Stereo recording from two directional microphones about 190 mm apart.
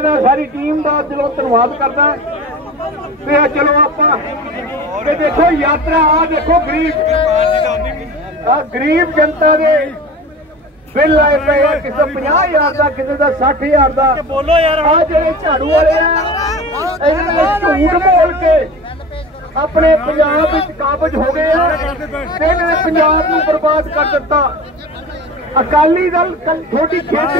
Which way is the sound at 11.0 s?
55° right (ahead or behind).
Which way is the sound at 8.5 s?
55° right (ahead or behind).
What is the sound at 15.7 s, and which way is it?
Speech, 15° left (ahead or behind).